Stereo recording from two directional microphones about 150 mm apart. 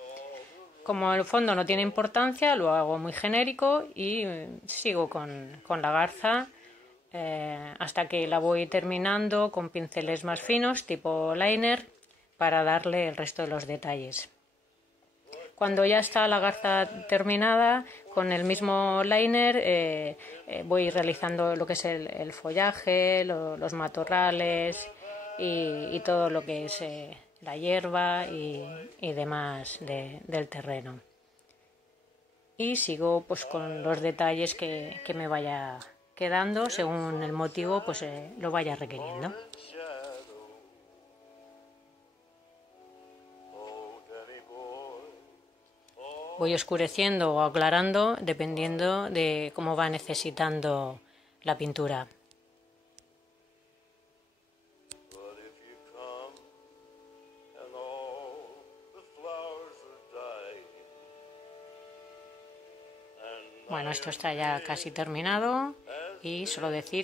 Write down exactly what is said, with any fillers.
Como en el fondo no tiene importancia, lo hago muy genérico y sigo con, con la garza eh, hasta que la voy terminando con pinceles más finos tipo liner para darle el resto de los detalles. Cuando ya está la garza terminada, con el mismo liner eh, eh, voy realizando lo que es el, el follaje, lo, los matorrales y, y todo lo que es eh, la hierba y, y demás de, del terreno. Y sigo pues con los detalles que, que me vaya quedando según el motivo pues eh, lo vaya requiriendo. Voy oscureciendo o aclarando dependiendo de cómo va necesitando la pintura. Bueno, esto está ya casi terminado y solo decir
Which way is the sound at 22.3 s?
15° left (ahead or behind).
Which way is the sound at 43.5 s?
25° left (ahead or behind).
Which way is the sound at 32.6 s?
10° left (ahead or behind).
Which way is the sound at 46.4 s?
Centre (ahead or behind).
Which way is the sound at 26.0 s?
15° left (ahead or behind).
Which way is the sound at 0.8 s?
10° left (ahead or behind).